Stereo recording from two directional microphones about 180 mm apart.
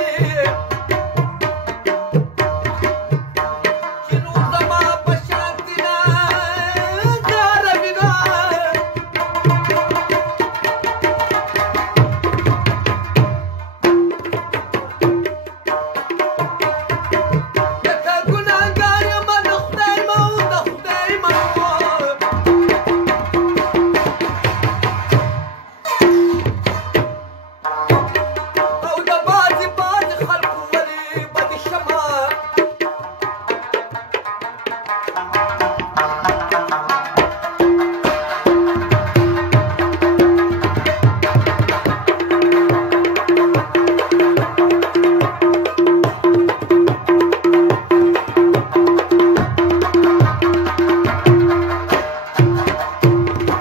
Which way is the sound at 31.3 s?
55° left (ahead or behind).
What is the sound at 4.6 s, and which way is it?
Tabla, 55° left (ahead or behind).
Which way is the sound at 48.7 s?
25° left (ahead or behind).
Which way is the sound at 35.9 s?
50° left (ahead or behind).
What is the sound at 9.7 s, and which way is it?
Music, 55° left (ahead or behind).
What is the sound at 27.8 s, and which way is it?
Tabla, 60° left (ahead or behind).